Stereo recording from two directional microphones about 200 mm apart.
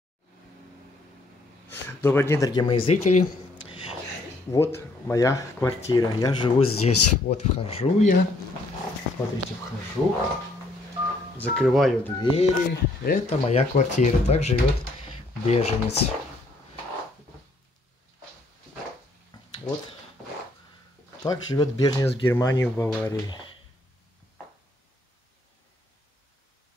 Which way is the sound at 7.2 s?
35° left (ahead or behind).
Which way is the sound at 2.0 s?
10° left (ahead or behind).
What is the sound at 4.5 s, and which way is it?
Speech, 10° left (ahead or behind).